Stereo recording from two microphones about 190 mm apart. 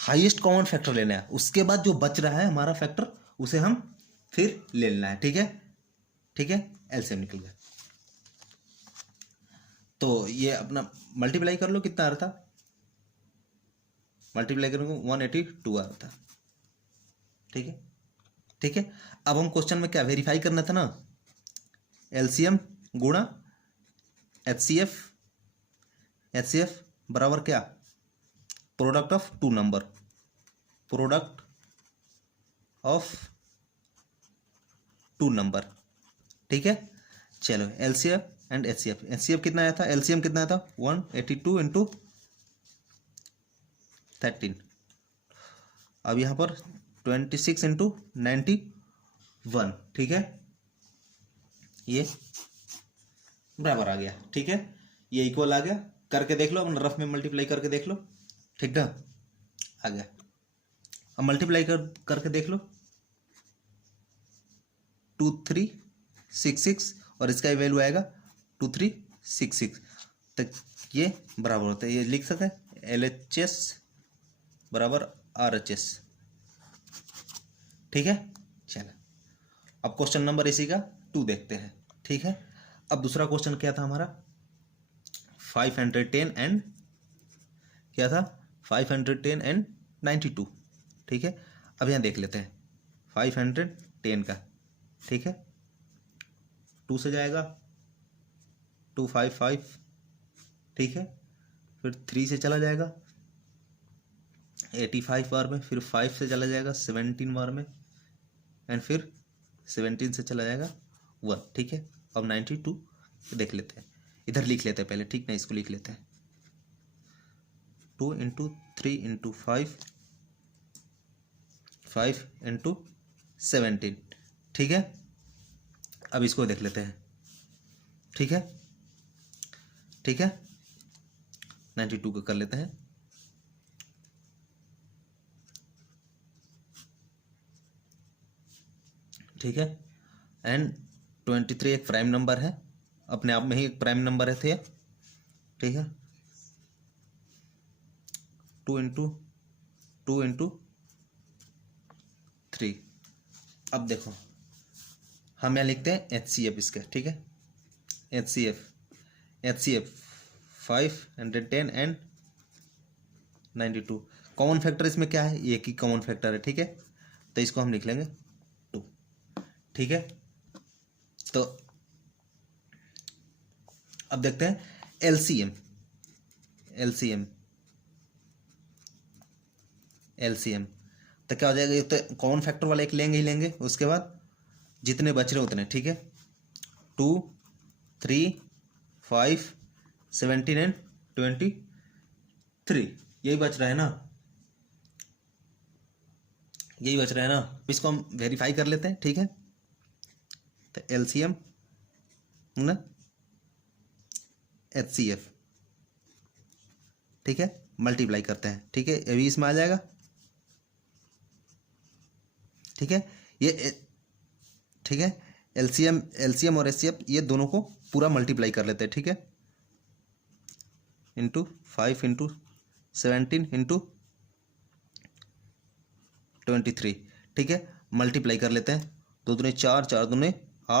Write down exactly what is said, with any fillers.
Highest common factor लेना है, उसके बाद जो बच रहा है हमारा फैक्टर उसे हम फिर ले लेना है। ठीक है, ठीक है, एलसीएम निकल गया। तो ये अपना मल्टीप्लाई कर लो, कितना आ रहा था, मल्टीप्लाई करोगे वन एटी टू आ रहा था। ठीक है, ठीक है। अब हम क्वेश्चन में क्या वेरीफाई करना था ना, एलसीएम गुणा एचसीएफ, एचसीएफ बराबर क्या, product of to number, product of to number. ठीक है, चलो एलसीएफ एंड एचसीएफ, एचसीएफ कितना आया था, एलसीएम कितना आया था one eighty two into thirteen, अब यहाँ पर twenty six into ninety one. ठीक है, ये बराबर आ गया। ठीक है, ये इक्वल आ गया, करके देख लो, अपना रफ में मल्टीप्लाई करके देख लो। ठीक ना, आ गया। अब मल्टीप्लाई कर करके देख लो, टू थ्री सिक्स सिक्स और इसका वैल्यू आएगा टू थ्री सिक्स सिक्स, तक ये बराबर होता है, ये लिख सकते हैं एल एच एस बराबर आर एच एस। ठीक है, चलो अब क्वेश्चन नंबर इसी का टू देखते हैं। ठीक है, अब दूसरा क्वेश्चन क्या था हमारा, फाइव हंड्रेड टेन एंड क्या था, five hundred ten and ninety two. ठीक है, अब यहाँ देख लेते हैं फाइव हंड्रेड टेन का। ठीक है, टू से जाएगा टू फाइव फाइव। ठीक है, फिर थ्री से चला जाएगा एटी फाइव बार में, फिर फाइव से चला जाएगा सेवेंटीन बार में, एंड फिर सेवेंटीन से चला जाएगा वन। ठीक है, अब नाइन्टी टू देख लेते हैं, इधर लिख लेते हैं पहले। ठीक ना, इसको लिख लेते हैं, two into three into five, five into seventeen. ठीक है, अब इसको देख लेते हैं। ठीक है, ठीक है, नाइन्टी टू को कर लेते हैं, ठीक है, एंड ट्वेंटी थ्री एक प्राइम नंबर है, अपने आप में ही एक प्राइम नंबर है थे। ठीक है, two into two into three. अब देखो हम यहाँ लिखते हैं एच सी एफ इसके। ठीक है, H C F, H C F five hundred ten and ninety two. Common factor इसमें क्या है, एक ही कॉमन फैक्टर है। ठीक है, तो इसको हम लिख लेंगे टू। ठीक है, तो अब देखते हैं एलसीएम, एलसीएम, एलसीएम तो क्या हो जाएगा, ये तो कॉमन फैक्टर वाला एक लेंगे ही लेंगे, उसके बाद जितने बच रहे उतने। ठीक है, to three five seventeen and twenty three, यही बच रहा है ना, यही बच रहा है ना। इसको हम वेरीफाई कर लेते हैं। ठीक है, तो एलसीएम ना एचसीएफ। ठीक है, मल्टीप्लाई करते हैं। ठीक है, अभी इसमें आ जाएगा। ठीक है, ये ठीक है, एलसीएम, एलसीएम और एचसीएफ ये दोनों को पूरा मल्टीप्लाई कर लेते हैं। ठीक है, into five into seventeen into twenty three. ठीक है, मल्टीप्लाई कर लेते हैं, दो दूने चार, चार दूने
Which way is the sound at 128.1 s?
70° right (ahead or behind).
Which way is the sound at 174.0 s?
60° right (ahead or behind).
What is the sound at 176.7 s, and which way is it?
Speech, 55° right (ahead or behind).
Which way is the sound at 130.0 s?
65° right (ahead or behind).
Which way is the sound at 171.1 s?
55° right (ahead or behind).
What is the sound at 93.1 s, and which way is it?
Speech, 75° right (ahead or behind).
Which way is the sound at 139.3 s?
90° right.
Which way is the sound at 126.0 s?
75° right (ahead or behind).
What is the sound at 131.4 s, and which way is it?
Speech, 70° right (ahead or behind).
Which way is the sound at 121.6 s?
55° right (ahead or behind).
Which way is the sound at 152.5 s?
60° right (ahead or behind).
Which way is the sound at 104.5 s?
70° right (ahead or behind).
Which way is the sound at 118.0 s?
70° right (ahead or behind).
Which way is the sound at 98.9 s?
75° right (ahead or behind).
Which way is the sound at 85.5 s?
75° right (ahead or behind).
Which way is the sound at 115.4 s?
70° right (ahead or behind).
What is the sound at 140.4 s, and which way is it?
Speech, 70° right (ahead or behind).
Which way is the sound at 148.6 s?
75° right (ahead or behind).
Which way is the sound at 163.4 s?
55° right (ahead or behind).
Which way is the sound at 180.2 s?
55° right (ahead or behind).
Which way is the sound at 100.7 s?
85° right.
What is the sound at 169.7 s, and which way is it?
Speech, 60° right (ahead or behind).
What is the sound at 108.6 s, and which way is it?
Speech, 70° right (ahead or behind).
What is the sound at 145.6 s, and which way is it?
Speech, 65° right (ahead or behind).